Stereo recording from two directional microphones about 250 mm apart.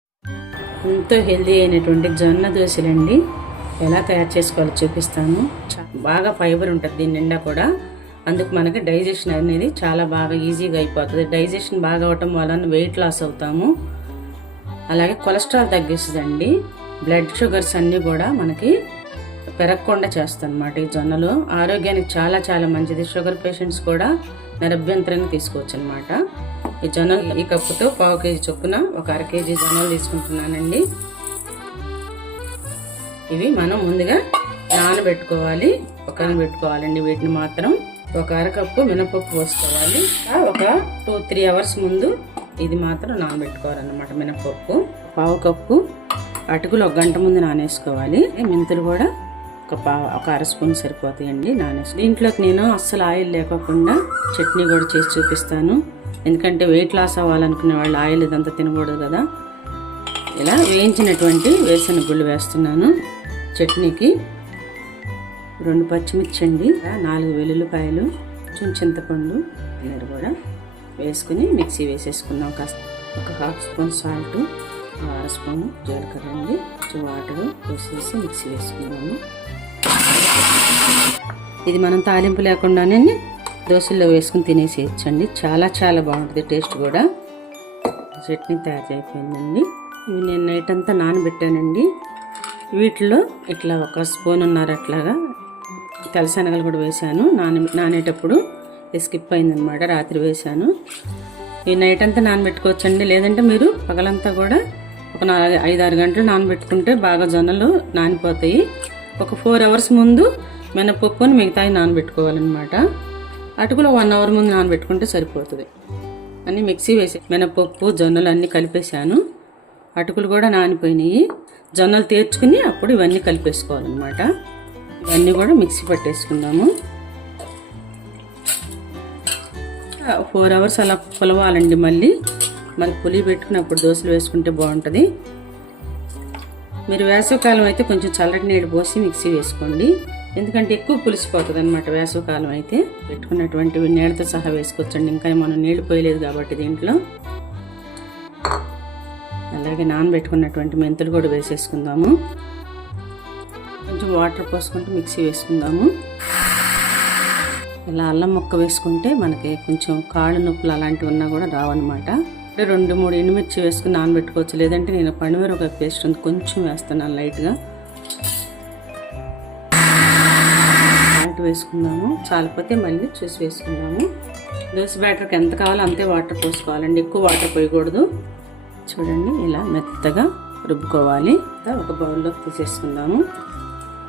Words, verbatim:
ఎంతో హెల్దీ అయినటువంటి జొన్న దోశలండి ఎలా తయారు చేసుకోవాలో చూపిస్తాను. బాగా ఫైబర్ ఉంటుంది దీని నిండా కూడా, అందుకు మనకి డైజెషన్ అనేది చాలా బాగా ఈజీగా అయిపోతుంది. డైజెషన్ బాగా అవటం వలన వెయిట్ లాస్ అవుతాము. అలాగే కొలెస్ట్రాల్ తగ్గిస్తుందండి. బ్లడ్ షుగర్స్ అన్నీ కూడా మనకి పెరగకుండా చేస్తుంది అన్నమాట. ఈ జొన్నలు ఆరోగ్యానికి చాలా చాలా మంచిది. షుగర్ పేషెంట్స్ కూడా నిరభ్యంతరంగా తీసుకోవచ్చు అనమాట. ఈ జొన్నలు ఈ కప్పుతో పావు కేజీ చొప్పున ఒక అర కేజీ జొన్నలు తీసుకుంటున్నానండి. ఇవి మనం ముందుగా నానబెట్టుకోవాలి, పక్కన పెట్టుకోవాలండి. వీటిని మాత్రం ఒక అరకప్పు మినపప్పు పోసుకోవాలి. ఒక టూ త్రీ అవర్స్ ముందు ఇది మాత్రం నానబెట్టుకోవాలన్నమాట. మినపప్పు పావు కప్పు, అటుకులు ఒక గంట ముందు నానేసుకోవాలి. మెంతులు కూడా ఒక పావు ఒక అర స్పూన్ సరిపోతాయండి నానేసి. దీంట్లోకి నేను అస్సలు ఆయిల్ లేకోకుండా చట్నీ కూడా చేసి చూపిస్తాను. ఎందుకంటే వెయిట్ లాస్ అవ్వాలనుకునే వాళ్ళు ఆయిల్ ఇదంతా తినకూడదు కదా. ఇలా వేయించినటువంటి వేరుశనగ గుళ్ళు వేస్తున్నాను. చట్నీకి రెండు పచ్చిమిర్చి అండి, నాలుగు వెల్లుల్లిపాయలు, కొంచెం చింతపండు నీరు కూడా వేసుకుని మిక్సీ వేసేసుకున్నాం. కాస్త ఒక హాఫ్ స్పూన్ సాల్ట్, అర స్పూన్ జీలకర్ర అండి, కొంచెం వాటర్ వేసేసి మిక్సీ వేసుకున్నాము. ఇది మనం తాలింపు లేకుండానే దోశల్లో వేసుకుని తినేసేయచ్చండి. చాలా చాలా బాగుంటుంది టేస్ట్ కూడా. చట్నీ తయారు అయిపోయిందండి. ఇవి నేను నైట్ అంతా నానబెట్టానండి. వీటిలో ఇట్లా ఒక స్పూన్ ఉన్నారు అట్లాగా తెల్లశనగలు కూడా వేసాను. నాన నానేటప్పుడు స్కిప్ అయిందనమాట, రాత్రి వేసాను. ఈ నైట్ అంతా నానబెట్టుకోవచ్చండి. లేదంటే మీరు పగలంతా కూడా ఒక నాలుగు ఐదు ఆరు గంటలు నానబెట్టుకుంటే బాగా జొన్నలు నానిపోతాయి. ఒక ఫోర్ అవర్స్ ముందు మినపప్పుని మిగతాయి నానబెట్టుకోవాలన్నమాట. అటుకులో వన్ అవర్ ముందు నానబెట్టుకుంటే సరిపోతుంది. అన్నీ మిక్సీ వేసి మినపప్పు జొన్నలు అన్నీ కలిపేసాను. అటుకులు కూడా నానిపోయినాయి. జొన్నలు తీర్చుకుని అప్పుడు ఇవన్నీ కలిపేసుకోవాలన్నమాట. ఇవన్నీ కూడా మిక్సీ పట్టేసుకుందాము. ఫోర్ అవర్స్ అలా పులవాలండి. మళ్ళీ మరి పులి పెట్టుకుని అప్పుడు దోశలు వేసుకుంటే బాగుంటుంది. మీరు వేసవికాలం అయితే కొంచెం చల్లటి నీళ్ళు పోసి మిక్సీ వేసుకోండి. ఎందుకంటే ఎక్కువ పులిసిపోతుంది అనమాట. వేసవికాలం అయితే పెట్టుకున్నటువంటి నీళ్ళతో సహా వేసుకోవచ్చండి. ఇంకా మనం నీళ్లు పోయలేదు కాబట్టి దీంట్లో. అలాగే నానబెట్టుకున్నటువంటి మెంతులు కూడా వేసేసుకుందాము. కొంచెం వాటర్ పోసుకుంటూ మిక్సీ వేసుకుందాము. ఇలా అల్లం ముక్క వేసుకుంటే మనకి కొంచెం కాళ్ళు నొప్పులు అలాంటివి ఉన్నా కూడా రావన్నమాట. అంటే రెండు మూడు ఎండుమిర్చి వేసుకుని నానబెట్టుకోవచ్చు. లేదంటే నేను పండుమిరపకాయ పేస్ట్ ఉంది కొంచెం వేస్తున్నాను లైట్గా. సాల్ట్ వేసుకుందాము. చాలిపోతే మళ్ళీ చూసి వేసుకుందాము. దోశ బ్యాటర్కి ఎంత కావాలో అంతే వాటర్ పోసుకోవాలండి. ఎక్కువ వాటర్ పోయకూడదు. చూడండి ఇలా మెత్తగా రుబ్బుకోవాలి. ఒక బౌల్లోకి తీసేసుకుందాము.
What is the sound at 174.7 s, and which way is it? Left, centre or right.
Speech, right.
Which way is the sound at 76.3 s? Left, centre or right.
Centre.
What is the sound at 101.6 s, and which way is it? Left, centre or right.
A woman's voice, right.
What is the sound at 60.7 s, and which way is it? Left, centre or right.
Speech, right.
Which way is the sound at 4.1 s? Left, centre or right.
Right.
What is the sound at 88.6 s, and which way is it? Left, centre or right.
Speech, right.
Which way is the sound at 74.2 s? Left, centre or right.
Centre.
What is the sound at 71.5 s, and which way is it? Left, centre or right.
Speech, right.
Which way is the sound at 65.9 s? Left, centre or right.
Right.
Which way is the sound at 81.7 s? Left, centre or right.
Right.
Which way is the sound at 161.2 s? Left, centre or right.
Right.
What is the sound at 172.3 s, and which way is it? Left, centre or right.
Speech, right.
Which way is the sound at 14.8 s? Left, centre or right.
Right.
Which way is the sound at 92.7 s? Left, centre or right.
Right.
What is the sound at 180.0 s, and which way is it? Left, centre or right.
Speech, right.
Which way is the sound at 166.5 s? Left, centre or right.
Right.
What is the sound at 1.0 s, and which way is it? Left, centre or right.
Speech, right.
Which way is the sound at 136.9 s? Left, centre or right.
Right.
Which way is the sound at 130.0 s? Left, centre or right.
Right.